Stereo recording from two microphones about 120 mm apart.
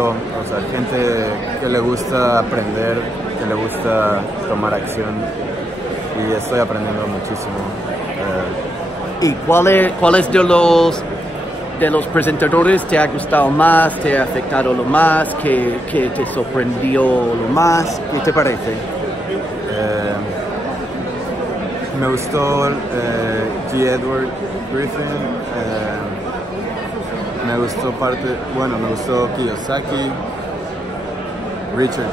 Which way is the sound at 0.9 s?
25° right (ahead or behind).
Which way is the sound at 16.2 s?
15° left (ahead or behind).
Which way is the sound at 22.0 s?
25° right (ahead or behind).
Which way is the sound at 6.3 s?
25° right (ahead or behind).